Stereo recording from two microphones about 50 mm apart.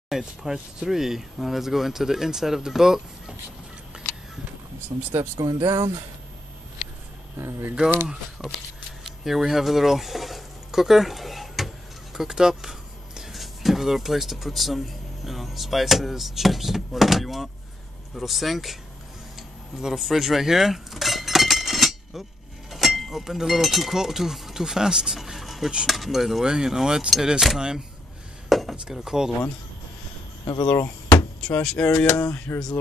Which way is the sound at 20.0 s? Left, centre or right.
Centre.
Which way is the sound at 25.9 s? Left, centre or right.
Centre.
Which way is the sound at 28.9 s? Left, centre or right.
Centre.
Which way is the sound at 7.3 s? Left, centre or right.
Right.